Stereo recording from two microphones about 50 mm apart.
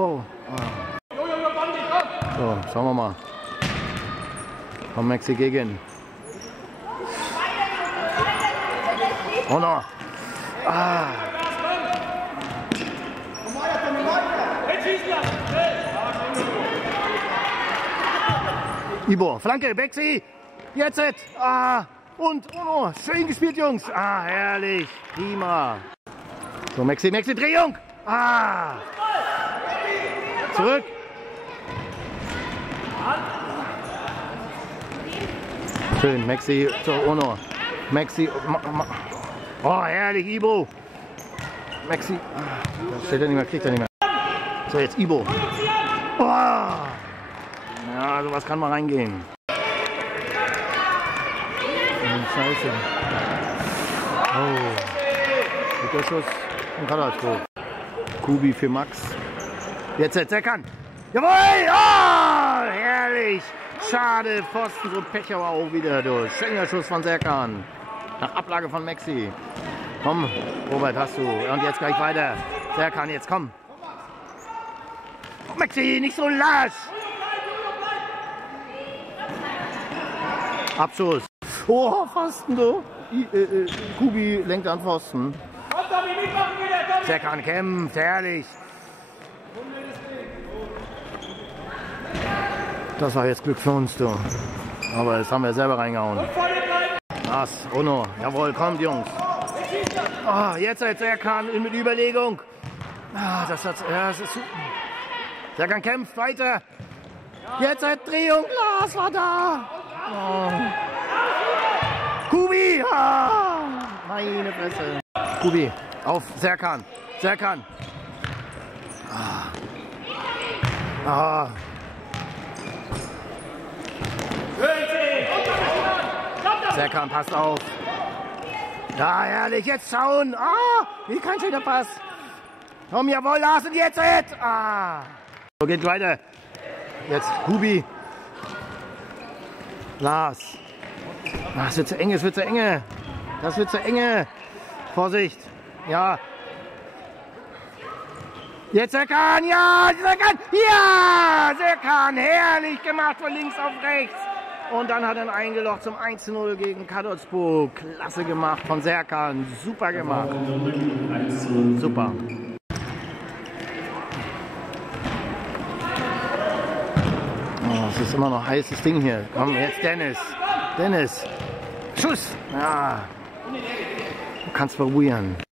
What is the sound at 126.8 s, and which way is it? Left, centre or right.
Speech, right.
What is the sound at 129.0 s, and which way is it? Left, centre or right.
Speech, right.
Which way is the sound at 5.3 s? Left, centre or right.
Right.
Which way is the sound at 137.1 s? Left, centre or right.
Right.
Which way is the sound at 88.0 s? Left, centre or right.
Right.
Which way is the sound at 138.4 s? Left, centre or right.
Centre.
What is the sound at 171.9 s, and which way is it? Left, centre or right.
Speech, right.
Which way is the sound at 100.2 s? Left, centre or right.
Right.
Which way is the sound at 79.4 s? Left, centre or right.
Left.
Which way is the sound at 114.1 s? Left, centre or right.
Right.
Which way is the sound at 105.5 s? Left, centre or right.
Right.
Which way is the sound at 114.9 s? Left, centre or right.
Centre.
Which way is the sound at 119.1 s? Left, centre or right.
Right.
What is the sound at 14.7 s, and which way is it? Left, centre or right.
Basketball bounce, right.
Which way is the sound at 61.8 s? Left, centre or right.
Centre.